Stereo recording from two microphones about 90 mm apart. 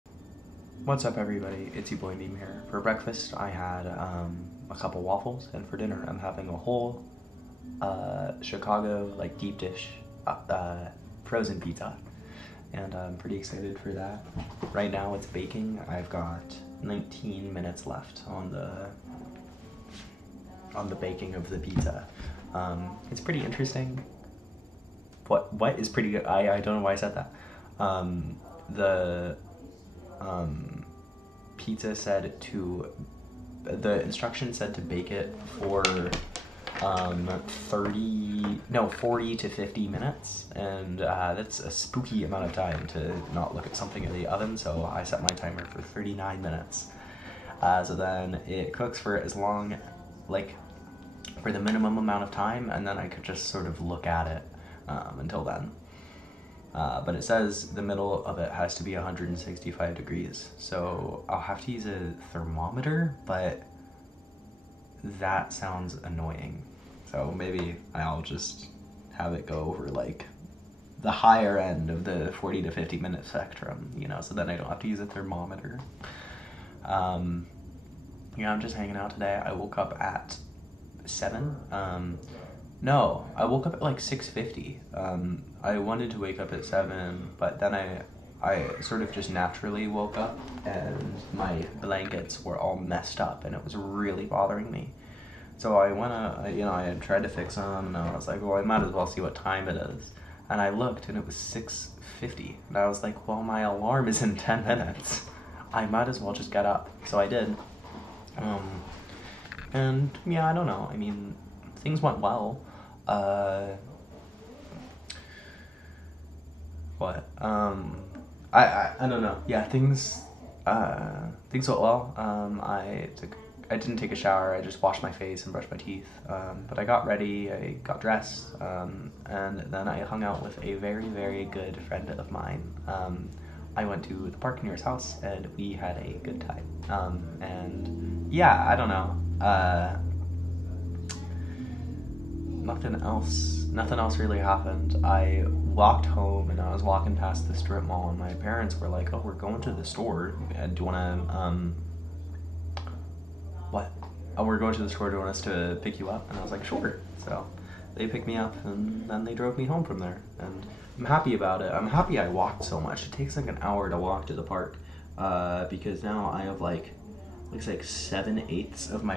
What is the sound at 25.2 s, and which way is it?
Speech, 15° left (ahead or behind).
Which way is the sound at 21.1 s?
15° left (ahead or behind).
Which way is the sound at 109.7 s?
10° left (ahead or behind).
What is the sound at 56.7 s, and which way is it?
Speech, 10° left (ahead or behind).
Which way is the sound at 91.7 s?
15° left (ahead or behind).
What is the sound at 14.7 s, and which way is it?
Speech, 5° left (ahead or behind).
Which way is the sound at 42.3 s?
10° left (ahead or behind).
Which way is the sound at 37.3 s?
15° left (ahead or behind).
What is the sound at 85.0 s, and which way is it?
Speech, 10° left (ahead or behind).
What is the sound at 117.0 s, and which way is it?
Speech, 10° left (ahead or behind).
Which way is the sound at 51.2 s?
10° left (ahead or behind).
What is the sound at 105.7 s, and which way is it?
Speech, 15° left (ahead or behind).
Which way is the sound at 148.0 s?
5° left (ahead or behind).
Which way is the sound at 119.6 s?
10° left (ahead or behind).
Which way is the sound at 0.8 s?
10° left (ahead or behind).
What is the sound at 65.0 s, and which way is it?
Speech, 10° left (ahead or behind).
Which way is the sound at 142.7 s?
10° left (ahead or behind).